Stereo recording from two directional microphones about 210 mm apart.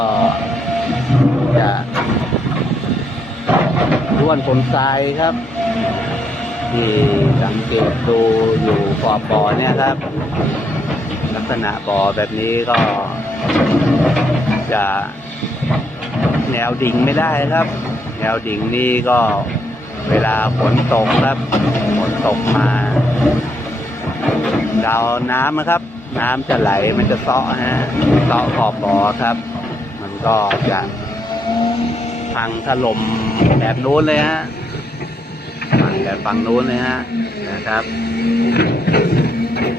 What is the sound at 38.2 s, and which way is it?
Music, 50° left (ahead or behind).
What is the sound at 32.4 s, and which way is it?
Speech, 10° left (ahead or behind).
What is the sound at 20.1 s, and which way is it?
Speech, 10° left (ahead or behind).